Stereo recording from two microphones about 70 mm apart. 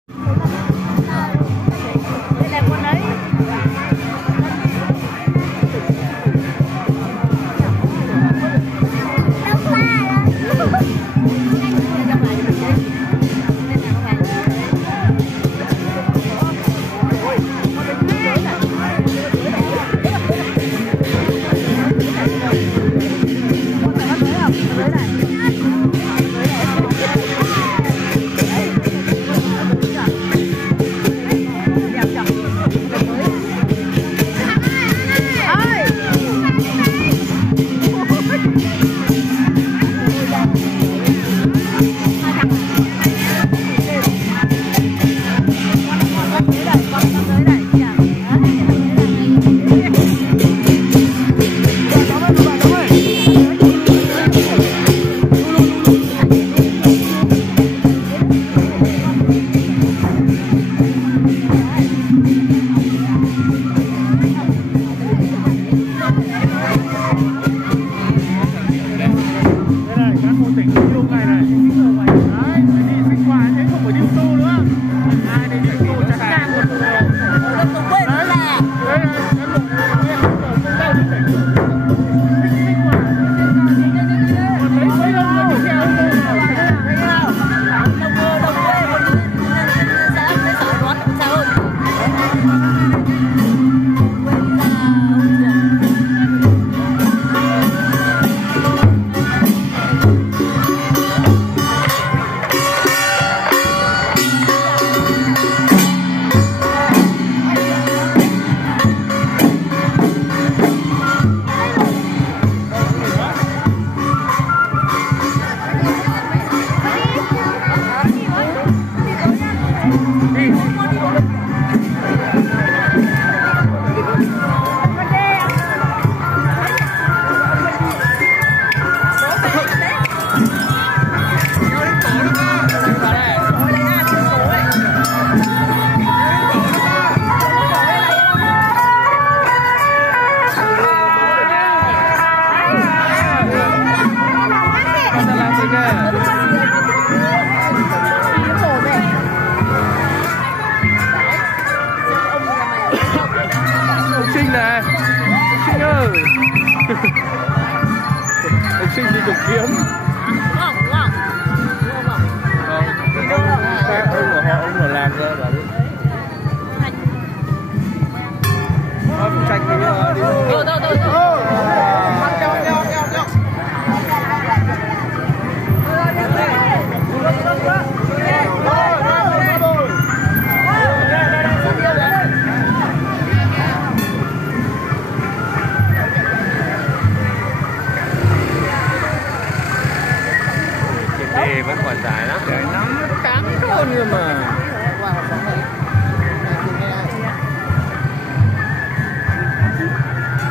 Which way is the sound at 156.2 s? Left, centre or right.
Left.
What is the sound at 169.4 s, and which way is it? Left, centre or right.
Music, left.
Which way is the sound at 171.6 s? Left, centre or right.
Right.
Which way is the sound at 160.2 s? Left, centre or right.
Centre.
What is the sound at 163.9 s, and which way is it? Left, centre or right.
Music, right.